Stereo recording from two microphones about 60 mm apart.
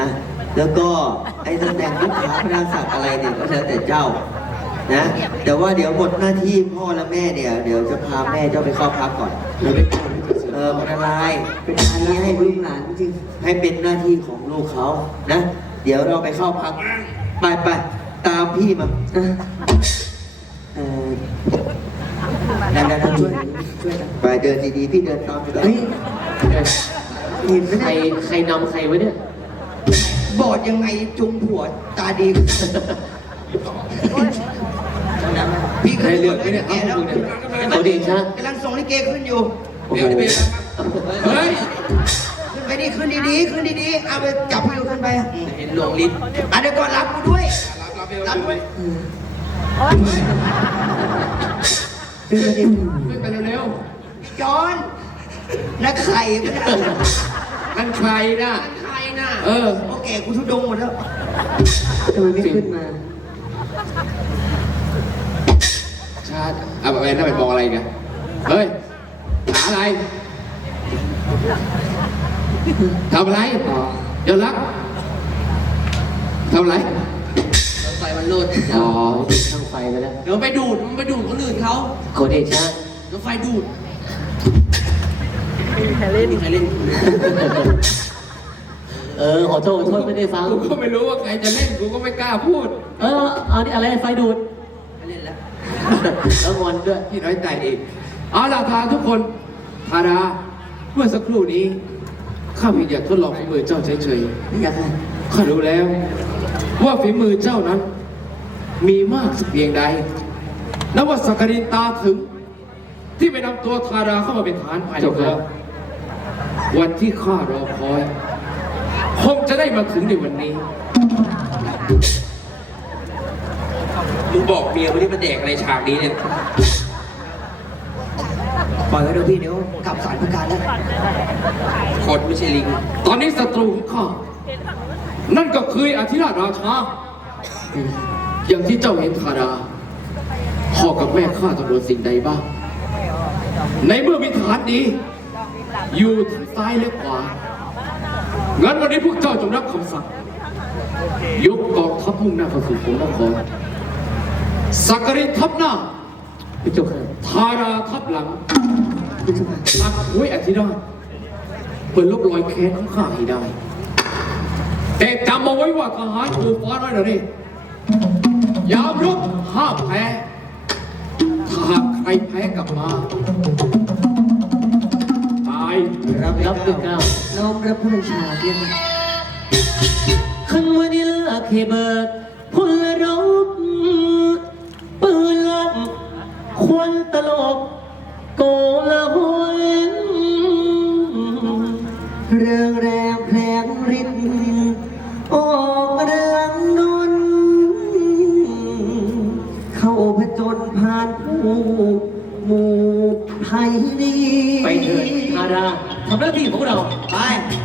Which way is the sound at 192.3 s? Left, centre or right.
Left.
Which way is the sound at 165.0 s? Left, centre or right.
Left.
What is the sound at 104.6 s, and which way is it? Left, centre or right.
A man's voice, left.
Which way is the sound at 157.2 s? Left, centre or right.
Left.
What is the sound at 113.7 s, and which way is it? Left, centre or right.
A man's voice, left.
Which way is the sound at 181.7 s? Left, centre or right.
Right.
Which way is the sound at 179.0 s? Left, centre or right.
Left.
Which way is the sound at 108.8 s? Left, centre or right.
Left.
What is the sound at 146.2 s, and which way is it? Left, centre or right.
A man's voice, left.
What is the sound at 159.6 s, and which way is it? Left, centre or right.
A man's voice, left.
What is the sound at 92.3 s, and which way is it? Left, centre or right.
A man's voice, left.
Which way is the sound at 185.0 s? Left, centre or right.
Centre.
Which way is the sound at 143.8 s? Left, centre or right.
Centre.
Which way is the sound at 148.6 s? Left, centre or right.
Left.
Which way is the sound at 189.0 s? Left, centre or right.
Left.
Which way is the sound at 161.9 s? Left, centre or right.
Centre.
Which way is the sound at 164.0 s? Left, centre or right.
Centre.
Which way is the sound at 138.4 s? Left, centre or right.
Left.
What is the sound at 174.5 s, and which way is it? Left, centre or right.
Music, left.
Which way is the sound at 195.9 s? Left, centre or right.
Left.